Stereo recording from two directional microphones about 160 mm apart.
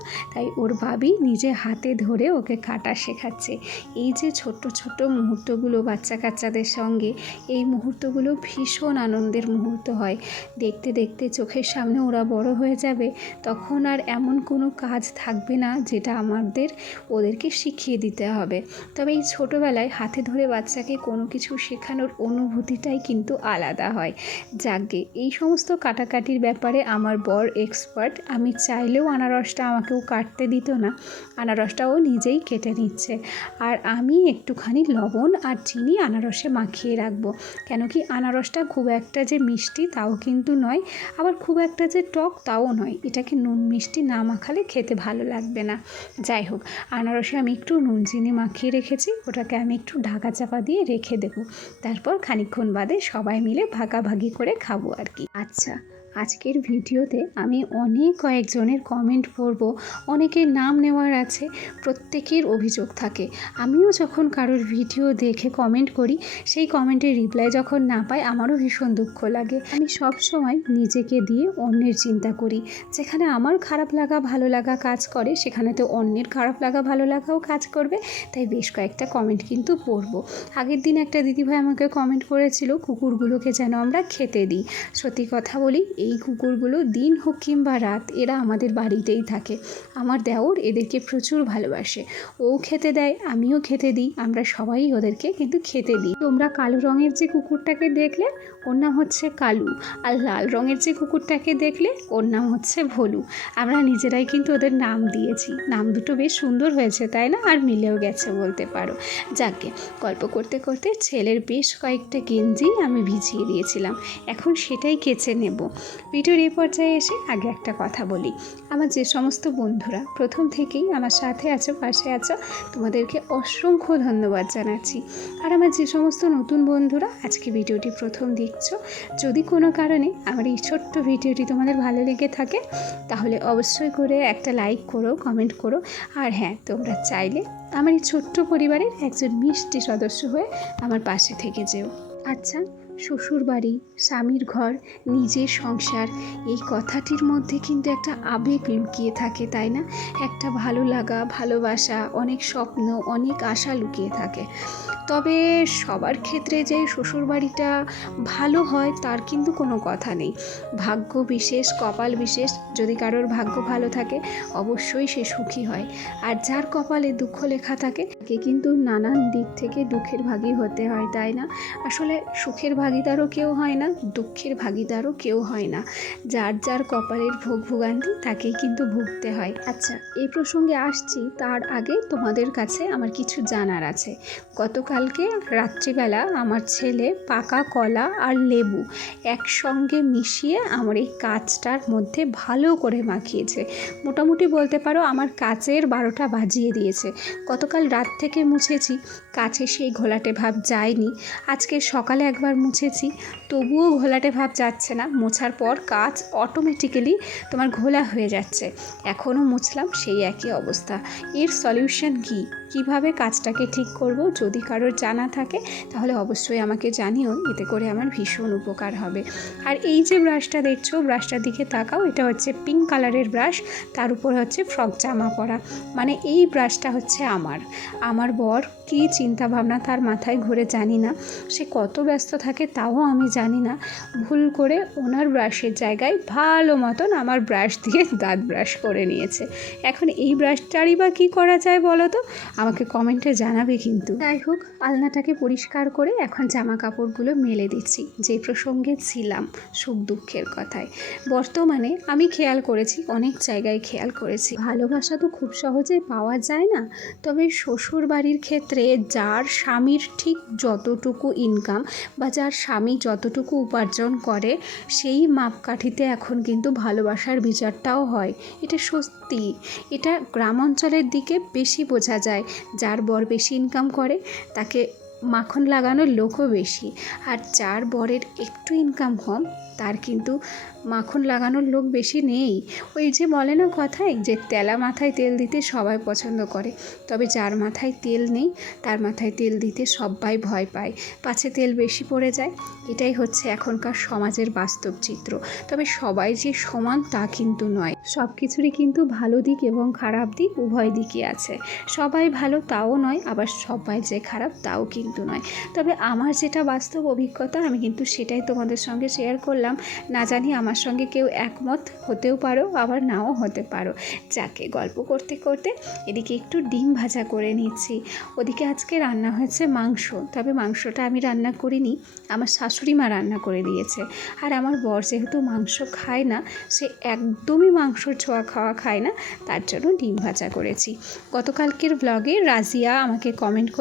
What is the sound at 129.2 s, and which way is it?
A woman's voice, 10° left (ahead or behind).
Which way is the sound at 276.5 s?
15° left (ahead or behind).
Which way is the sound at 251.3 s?
15° left (ahead or behind).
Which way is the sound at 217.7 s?
20° left (ahead or behind).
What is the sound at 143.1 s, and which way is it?
A woman's voice, 25° left (ahead or behind).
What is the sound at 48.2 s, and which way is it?
A woman's voice, 15° left (ahead or behind).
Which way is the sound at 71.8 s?
20° left (ahead or behind).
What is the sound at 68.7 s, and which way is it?
Speech, 20° left (ahead or behind).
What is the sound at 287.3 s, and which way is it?
A woman's voice, 20° left (ahead or behind).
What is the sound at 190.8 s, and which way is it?
A woman's voice, 15° left (ahead or behind).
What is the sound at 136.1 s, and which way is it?
Speech, 15° left (ahead or behind).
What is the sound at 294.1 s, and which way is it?
A woman's voice, 25° left (ahead or behind).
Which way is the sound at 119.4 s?
15° left (ahead or behind).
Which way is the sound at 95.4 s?
20° left (ahead or behind).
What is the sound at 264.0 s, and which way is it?
A woman's voice, 30° left (ahead or behind).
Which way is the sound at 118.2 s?
15° left (ahead or behind).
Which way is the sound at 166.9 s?
15° left (ahead or behind).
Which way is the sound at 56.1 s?
20° left (ahead or behind).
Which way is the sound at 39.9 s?
30° left (ahead or behind).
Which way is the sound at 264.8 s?
15° left (ahead or behind).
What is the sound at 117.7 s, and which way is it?
Speech, 30° left (ahead or behind).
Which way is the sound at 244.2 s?
25° left (ahead or behind).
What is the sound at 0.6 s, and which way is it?
A woman's voice, 30° left (ahead or behind).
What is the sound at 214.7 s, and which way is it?
A woman's voice, 10° left (ahead or behind).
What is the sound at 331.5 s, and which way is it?
A woman's voice, 15° left (ahead or behind).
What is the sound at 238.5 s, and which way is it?
A woman's voice, 10° left (ahead or behind).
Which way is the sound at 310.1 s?
15° left (ahead or behind).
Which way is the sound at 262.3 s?
15° left (ahead or behind).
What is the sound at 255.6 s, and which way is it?
A woman's voice, 20° left (ahead or behind).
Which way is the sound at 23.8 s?
10° left (ahead or behind).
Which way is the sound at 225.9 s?
10° left (ahead or behind).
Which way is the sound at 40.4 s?
20° left (ahead or behind).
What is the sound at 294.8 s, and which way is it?
A woman's voice, 15° left (ahead or behind).